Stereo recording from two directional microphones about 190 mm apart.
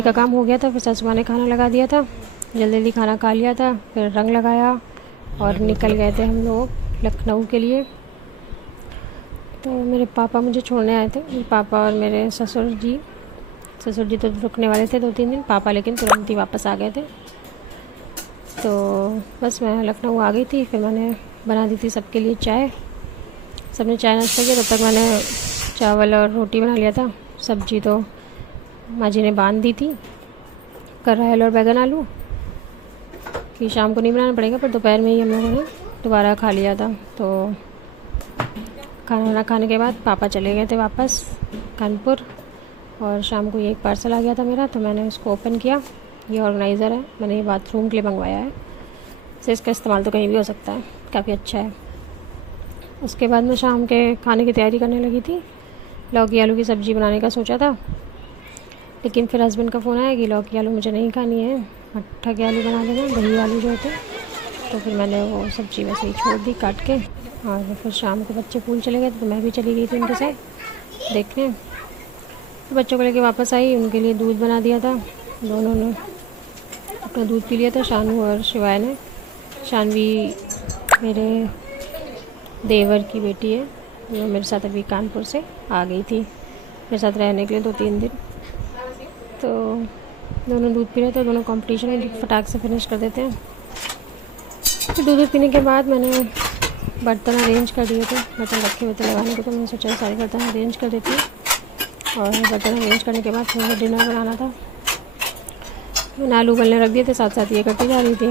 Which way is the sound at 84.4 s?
40° right (ahead or behind).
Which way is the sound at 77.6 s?
40° right (ahead or behind).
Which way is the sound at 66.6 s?
45° right (ahead or behind).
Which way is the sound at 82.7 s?
40° right (ahead or behind).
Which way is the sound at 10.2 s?
45° right (ahead or behind).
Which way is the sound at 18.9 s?
45° right (ahead or behind).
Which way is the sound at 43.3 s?
40° right (ahead or behind).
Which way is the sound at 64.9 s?
40° right (ahead or behind).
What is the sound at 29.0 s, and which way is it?
A woman's voice, 45° right (ahead or behind).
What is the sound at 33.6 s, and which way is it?
A woman's voice, 40° right (ahead or behind).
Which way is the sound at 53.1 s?
40° right (ahead or behind).